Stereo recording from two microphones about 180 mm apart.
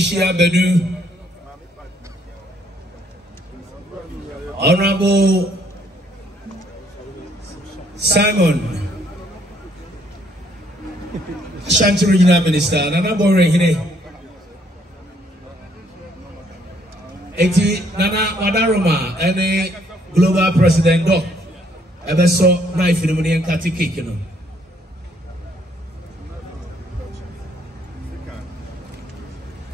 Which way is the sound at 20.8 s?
60° right (ahead or behind).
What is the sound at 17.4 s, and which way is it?
A man's voice, 65° right (ahead or behind).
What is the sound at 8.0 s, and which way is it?
A man's voice, 65° right (ahead or behind).